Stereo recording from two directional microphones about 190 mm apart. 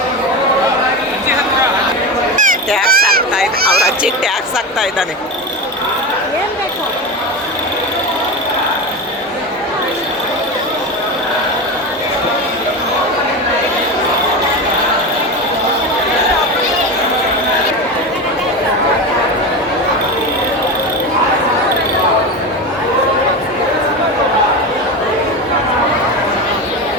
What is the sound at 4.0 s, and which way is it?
Speech, 5° right (ahead or behind).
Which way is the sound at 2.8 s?
50° right (ahead or behind).